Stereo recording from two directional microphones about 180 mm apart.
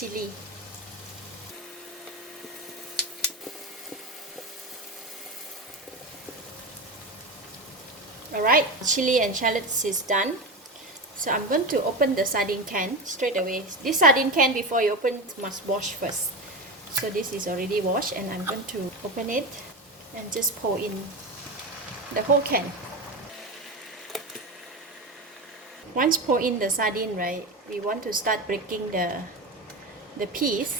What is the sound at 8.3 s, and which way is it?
A woman's voice, 55° right (ahead or behind).